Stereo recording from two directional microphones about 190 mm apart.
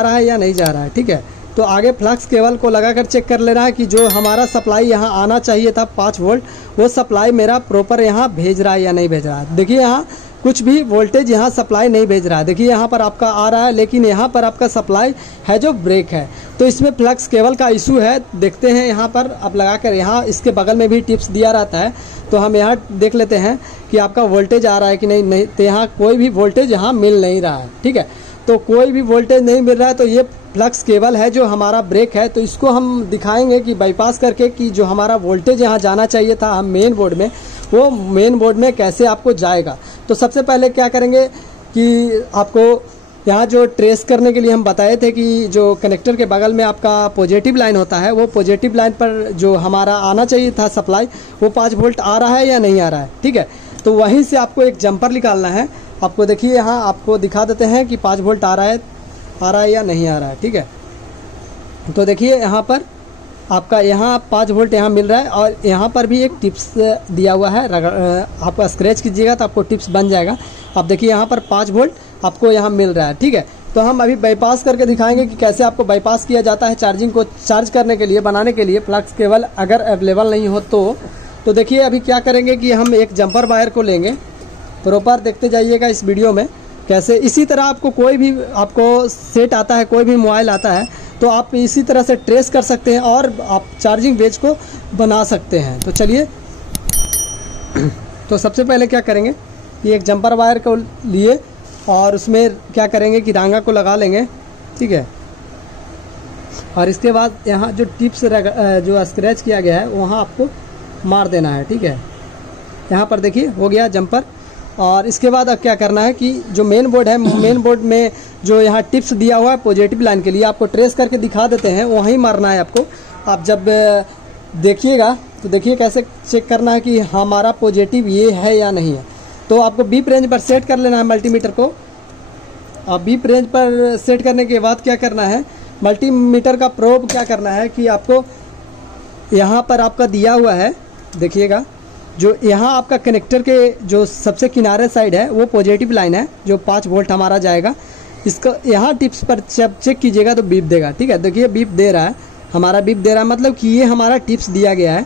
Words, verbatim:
रहा है या नहीं जा रहा है। ठीक है, तो आगे फ्लक्स केबल को लगाकर चेक कर ले रहा है कि जो हमारा सप्लाई यहाँ आना चाहिए था पाँच वोल्ट, वो सप्लाई मेरा प्रॉपर यहाँ भेज रहा है या नहीं भेज रहा है। देखिए यहाँ कुछ भी वोल्टेज यहाँ सप्लाई नहीं भेज रहा है। देखिए यहाँ पर आपका आ रहा है, लेकिन यहाँ पर आपका सप्लाई है जो ब्रेक है, तो इसमें फ्लक्स केबल का इशू है। देखते हैं यहाँ पर आप लगा कर, यहाँ इसके बगल में भी टिप्स दिया रहता है, तो हम यहाँ देख लेते हैं कि आपका वोल्टेज आ रहा है कि नहीं। नहीं तो यहाँ कोई भी वोल्टेज यहाँ मिल नहीं रहा है। ठीक है, तो कोई भी वोल्टेज नहीं मिल रहा है, तो ये फ्लक्स केबल है जो हमारा ब्रेक है। तो इसको हम दिखाएंगे कि बाईपास करके कि जो हमारा वोल्टेज यहाँ जाना चाहिए था हम मेन बोर्ड में, वो मेन बोर्ड में कैसे आपको जाएगा। तो सबसे पहले क्या करेंगे कि आपको यहाँ जो ट्रेस करने के लिए हम बताए थे कि जो कनेक्टर के बगल में आपका पॉजिटिव लाइन होता है, वो पॉजिटिव लाइन पर जो हमारा आना चाहिए था सप्लाई, वो पाँच वोल्ट आ रहा है या नहीं आ रहा है। ठीक है, तो वहीं से आपको एक जंपर निकालना है। आपको देखिए यहाँ आपको दिखा देते हैं कि पाँच वोल्ट आ रहा है आ रहा है या नहीं आ रहा है। ठीक है, तो देखिए यहाँ पर आपका यहाँ पाँच वोल्ट यहाँ मिल रहा है, और यहाँ पर भी एक टिप्स दिया हुआ है। आप स्क्रैच कीजिएगा तो आपको टिप्स बन जाएगा। आप देखिए यहाँ पर पाँच वोल्ट आपको यहाँ मिल रहा है। ठीक है, तो हम अभी बाईपास करके दिखाएंगे कि कैसे आपको बाईपास किया जाता है चार्जिंग को चार्ज करने के लिए, बनाने के लिए फ्लक्स केबल अगर अवेलेबल नहीं हो तो। तो देखिए अभी क्या करेंगे कि हम एक जंपर वायर को लेंगे, प्रॉपर देखते जाइएगा इस वीडियो में कैसे। इसी तरह आपको कोई भी आपको सेट आता है, कोई भी मोबाइल आता है, तो आप इसी तरह से ट्रेस कर सकते हैं और आप चार्जिंग बेज को बना सकते हैं। तो चलिए, तो सबसे पहले क्या करेंगे कि एक जंपर वायर को लिए और उसमें क्या करेंगे कि रांगा को लगा लेंगे। ठीक है, और इसके बाद यहाँ जो टिप्स जो स्क्रैच किया गया है वहाँ आपको मार देना है। ठीक है, यहाँ पर देखिए हो गया जंपर। और इसके बाद अब क्या करना है कि जो मेन बोर्ड है, मेन बोर्ड में जो यहाँ टिप्स दिया हुआ है पॉजिटिव लाइन के लिए, आपको ट्रेस करके दिखा देते हैं, वहीं मारना है आपको। आप जब देखिएगा तो देखिए कैसे चेक करना है कि हमारा पॉजिटिव ये है या नहीं है। तो आपको बीप रेंज पर सेट कर लेना है मल्टीमीटर को। आप बीप रेंज पर सेट करने के बाद क्या करना है, मल्टीमीटर का प्रोब क्या करना है कि आपको यहाँ पर आपका दिया हुआ है, देखिएगा जो यहाँ आपका कनेक्टर के जो सबसे किनारे साइड है वो पॉजिटिव लाइन है, जो पाँच वोल्ट हमारा जाएगा। इसका यहाँ टिप्स पर जब चेक कीजिएगा तो बीप देगा। ठीक है, देखिए बीप दे रहा है, हमारा बीप दे रहा है, मतलब कि ये हमारा टिप्स दिया गया है।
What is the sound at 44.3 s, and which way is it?
Speech, 35° left (ahead or behind).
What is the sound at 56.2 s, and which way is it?
Speech, 20° left (ahead or behind).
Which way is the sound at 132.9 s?
30° left (ahead or behind).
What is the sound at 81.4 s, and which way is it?
Speech, 30° left (ahead or behind).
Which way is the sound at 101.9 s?
45° left (ahead or behind).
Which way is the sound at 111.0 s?
45° left (ahead or behind).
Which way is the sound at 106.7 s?
45° left (ahead or behind).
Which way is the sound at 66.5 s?
30° left (ahead or behind).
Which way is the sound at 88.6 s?
45° left (ahead or behind).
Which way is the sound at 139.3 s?
40° left (ahead or behind).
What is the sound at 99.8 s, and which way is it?
Speech, 35° left (ahead or behind).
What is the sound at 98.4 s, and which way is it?
Speech, 50° left (ahead or behind).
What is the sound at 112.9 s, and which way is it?
A man's voice, 45° left (ahead or behind).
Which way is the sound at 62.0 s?
30° left (ahead or behind).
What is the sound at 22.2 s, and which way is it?
A man's voice, 30° left (ahead or behind).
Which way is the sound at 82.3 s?
35° left (ahead or behind).